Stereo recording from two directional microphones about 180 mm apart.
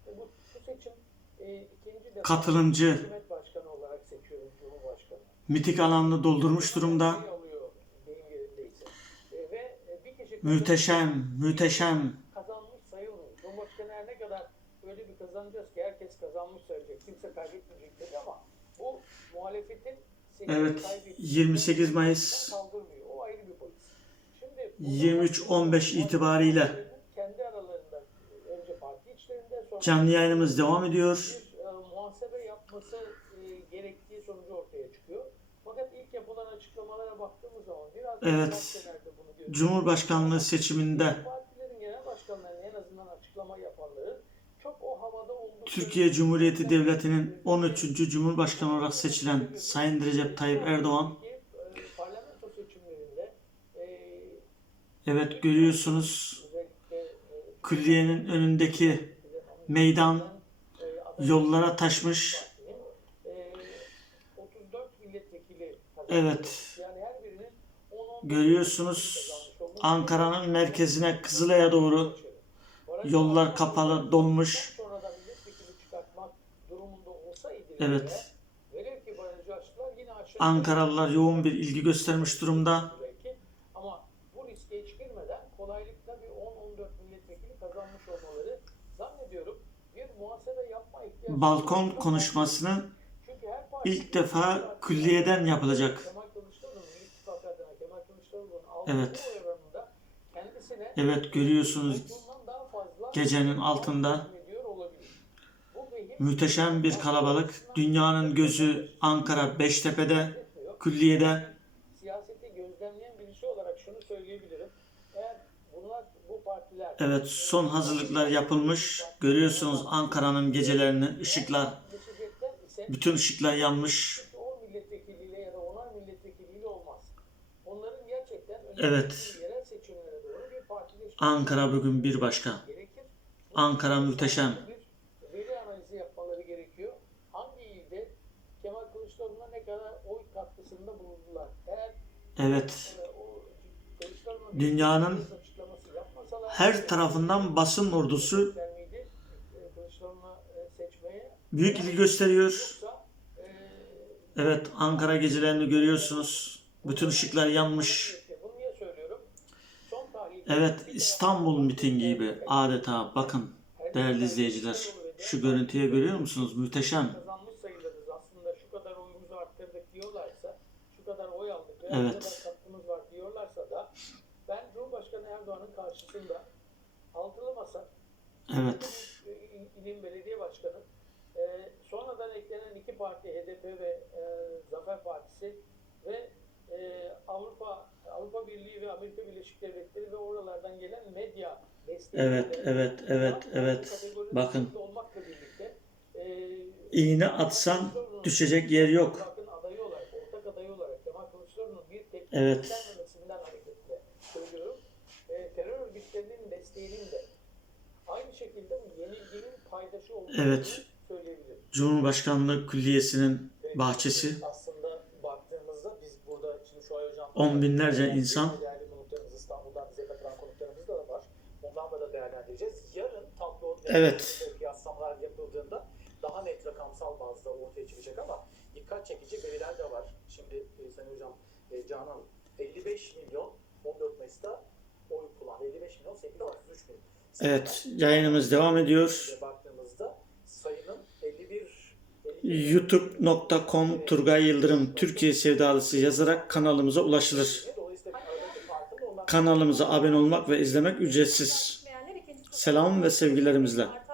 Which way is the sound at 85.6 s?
35° right (ahead or behind).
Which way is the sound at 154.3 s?
Centre (ahead or behind).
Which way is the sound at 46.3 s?
Centre (ahead or behind).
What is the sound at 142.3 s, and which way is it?
Speech, centre (ahead or behind).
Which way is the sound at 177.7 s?
25° right (ahead or behind).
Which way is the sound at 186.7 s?
25° right (ahead or behind).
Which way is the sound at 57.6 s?
Centre (ahead or behind).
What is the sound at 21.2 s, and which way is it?
Speech, 5° right (ahead or behind).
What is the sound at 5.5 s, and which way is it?
Speech, centre (ahead or behind).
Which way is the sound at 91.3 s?
Centre (ahead or behind).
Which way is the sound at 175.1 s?
30° right (ahead or behind).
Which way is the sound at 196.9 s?
Centre (ahead or behind).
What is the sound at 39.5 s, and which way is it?
Speech, centre (ahead or behind).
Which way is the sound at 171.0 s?
25° right (ahead or behind).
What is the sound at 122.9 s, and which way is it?
A man's voice, centre (ahead or behind).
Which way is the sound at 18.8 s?
Centre (ahead or behind).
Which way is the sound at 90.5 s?
25° right (ahead or behind).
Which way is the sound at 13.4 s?
Centre (ahead or behind).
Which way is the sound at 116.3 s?
10° right (ahead or behind).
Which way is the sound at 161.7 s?
5° right (ahead or behind).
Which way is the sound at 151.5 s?
5° left (ahead or behind).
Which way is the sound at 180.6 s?
30° right (ahead or behind).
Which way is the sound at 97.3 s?
20° right (ahead or behind).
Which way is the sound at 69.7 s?
Centre (ahead or behind).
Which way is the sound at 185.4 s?
25° right (ahead or behind).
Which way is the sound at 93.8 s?
Centre (ahead or behind).